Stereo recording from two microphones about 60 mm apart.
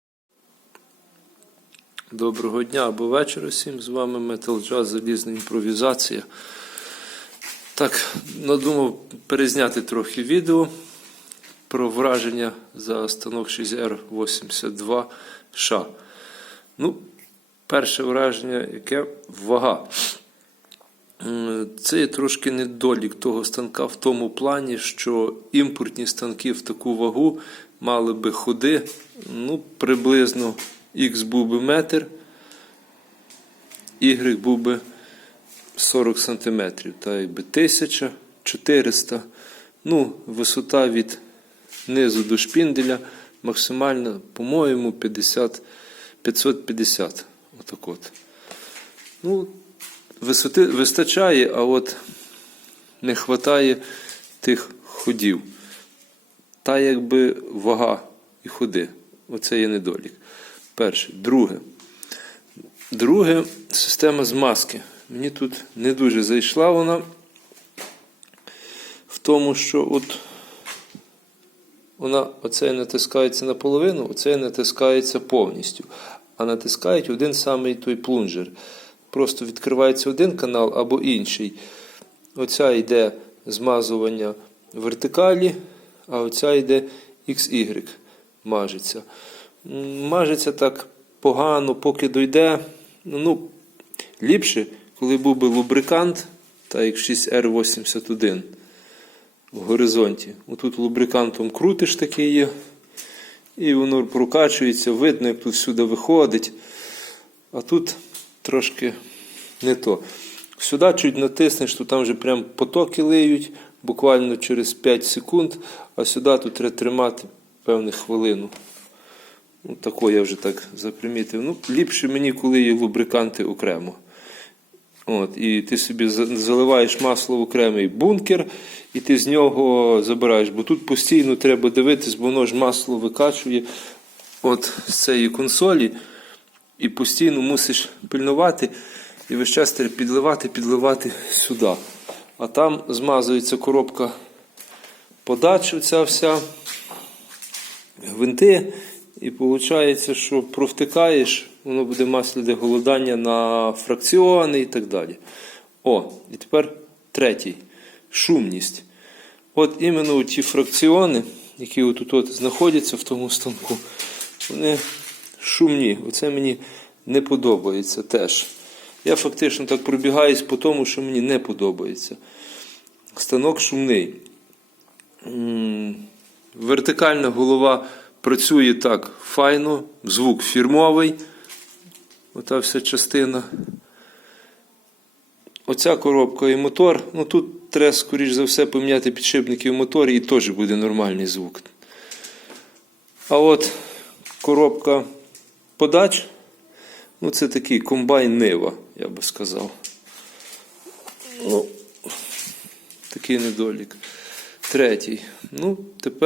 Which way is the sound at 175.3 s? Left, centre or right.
Left.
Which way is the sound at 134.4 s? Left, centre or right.
Left.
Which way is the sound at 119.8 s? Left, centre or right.
Left.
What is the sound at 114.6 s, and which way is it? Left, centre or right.
A man's voice, left.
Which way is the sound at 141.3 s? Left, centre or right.
Left.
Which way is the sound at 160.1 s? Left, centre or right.
Centre.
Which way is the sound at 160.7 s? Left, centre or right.
Centre.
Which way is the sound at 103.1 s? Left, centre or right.
Left.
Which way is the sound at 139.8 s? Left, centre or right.
Left.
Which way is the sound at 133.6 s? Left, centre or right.
Centre.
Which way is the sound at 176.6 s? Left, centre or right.
Centre.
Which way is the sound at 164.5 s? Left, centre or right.
Left.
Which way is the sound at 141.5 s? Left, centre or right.
Centre.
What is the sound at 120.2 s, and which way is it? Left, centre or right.
Speech, left.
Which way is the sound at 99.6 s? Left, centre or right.
Left.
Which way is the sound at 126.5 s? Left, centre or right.
Left.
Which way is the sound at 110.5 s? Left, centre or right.
Left.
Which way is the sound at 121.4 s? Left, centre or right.
Left.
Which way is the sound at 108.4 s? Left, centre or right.
Left.